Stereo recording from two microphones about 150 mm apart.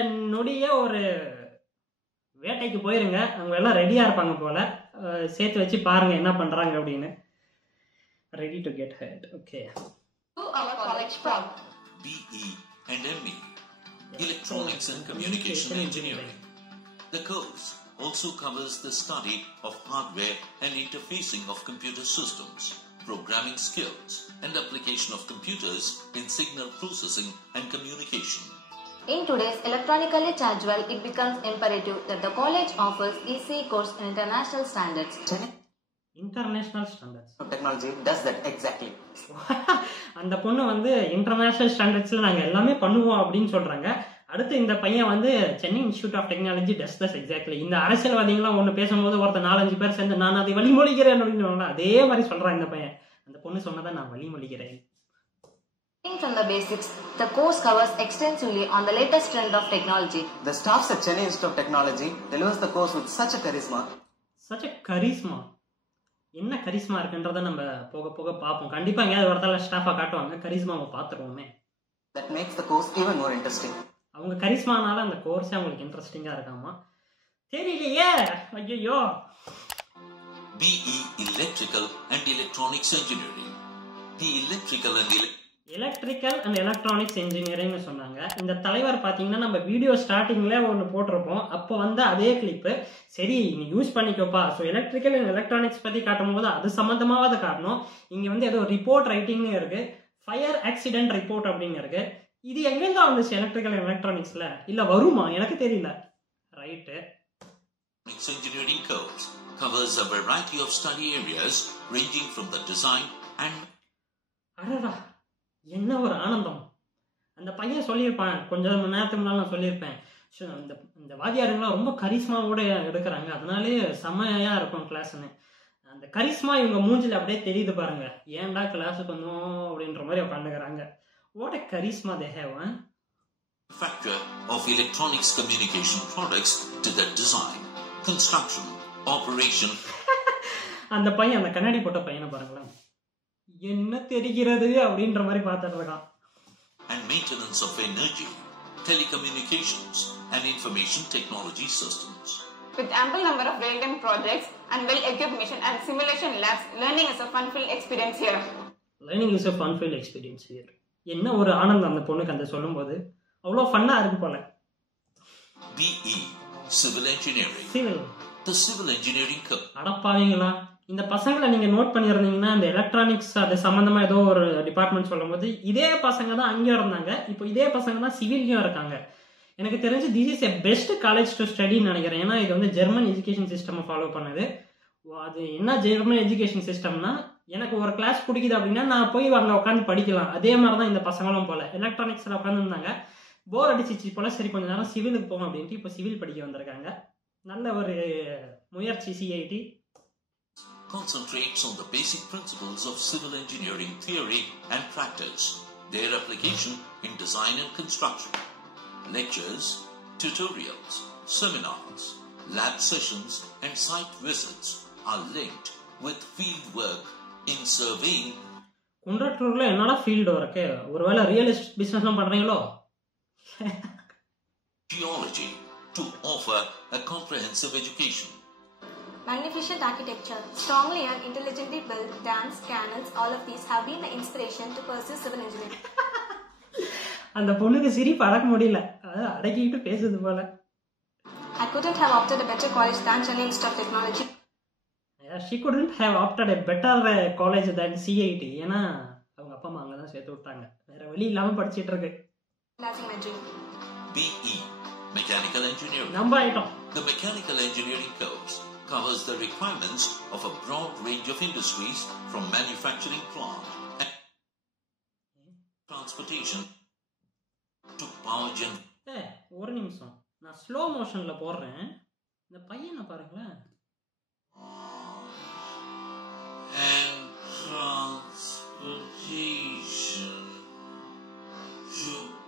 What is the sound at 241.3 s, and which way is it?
A woman's voice, 20° left (ahead or behind).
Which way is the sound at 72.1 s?
25° left (ahead or behind).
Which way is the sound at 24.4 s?
20° left (ahead or behind).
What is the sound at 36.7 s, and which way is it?
Speech, 5° left (ahead or behind).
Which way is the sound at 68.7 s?
Centre (ahead or behind).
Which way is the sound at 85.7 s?
Centre (ahead or behind).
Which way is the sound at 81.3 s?
25° left (ahead or behind).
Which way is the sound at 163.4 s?
Centre (ahead or behind).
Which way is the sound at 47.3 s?
5° left (ahead or behind).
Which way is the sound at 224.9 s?
25° left (ahead or behind).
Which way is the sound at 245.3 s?
Centre (ahead or behind).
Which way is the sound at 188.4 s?
Centre (ahead or behind).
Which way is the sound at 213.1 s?
25° left (ahead or behind).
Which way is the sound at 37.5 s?
25° left (ahead or behind).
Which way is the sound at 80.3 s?
20° left (ahead or behind).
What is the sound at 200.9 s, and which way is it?
Speech, 20° left (ahead or behind).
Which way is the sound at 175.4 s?
Centre (ahead or behind).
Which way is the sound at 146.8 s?
20° left (ahead or behind).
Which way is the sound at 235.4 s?
20° left (ahead or behind).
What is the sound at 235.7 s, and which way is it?
Cat, centre (ahead or behind).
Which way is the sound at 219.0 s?
Centre (ahead or behind).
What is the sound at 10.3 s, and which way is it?
Speech, 25° left (ahead or behind).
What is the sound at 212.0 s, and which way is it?
Music, 25° left (ahead or behind).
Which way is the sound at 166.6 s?
25° left (ahead or behind).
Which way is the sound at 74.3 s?
Centre (ahead or behind).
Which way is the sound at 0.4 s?
5° left (ahead or behind).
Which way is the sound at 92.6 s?
5° left (ahead or behind).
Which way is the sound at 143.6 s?
Centre (ahead or behind).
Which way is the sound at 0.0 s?
Centre (ahead or behind).